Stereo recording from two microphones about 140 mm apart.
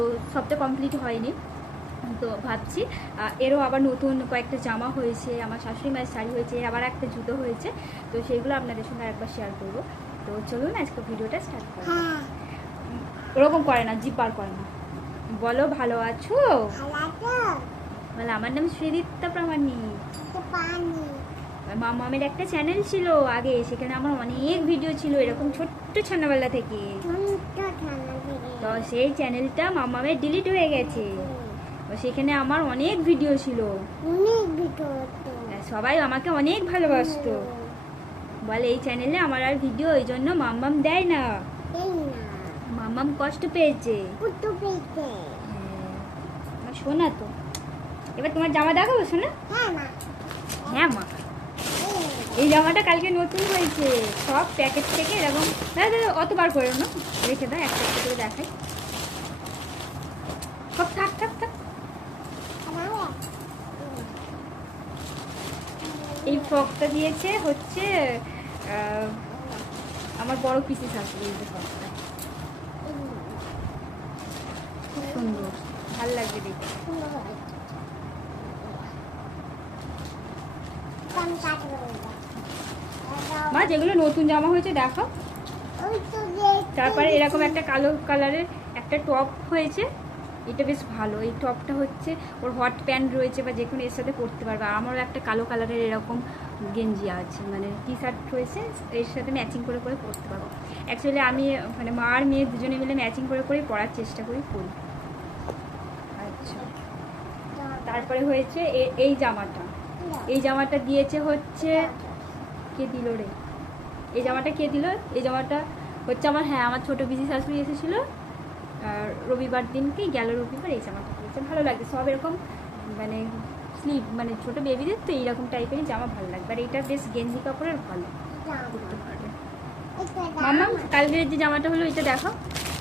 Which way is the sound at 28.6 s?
5° right (ahead or behind).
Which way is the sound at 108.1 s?
15° right (ahead or behind).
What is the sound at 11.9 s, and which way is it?
Babbling, 20° left (ahead or behind).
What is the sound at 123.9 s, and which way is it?
A woman's voice, 5° right (ahead or behind).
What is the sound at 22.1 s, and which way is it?
A woman's voice, centre (ahead or behind).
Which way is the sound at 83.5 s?
5° right (ahead or behind).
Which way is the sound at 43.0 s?
Centre (ahead or behind).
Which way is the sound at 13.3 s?
Centre (ahead or behind).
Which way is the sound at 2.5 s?
10° right (ahead or behind).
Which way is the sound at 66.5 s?
5° left (ahead or behind).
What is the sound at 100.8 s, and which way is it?
A woman's voice, 10° right (ahead or behind).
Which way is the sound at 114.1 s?
5° right (ahead or behind).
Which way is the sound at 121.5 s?
15° right (ahead or behind).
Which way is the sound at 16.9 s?
15° left (ahead or behind).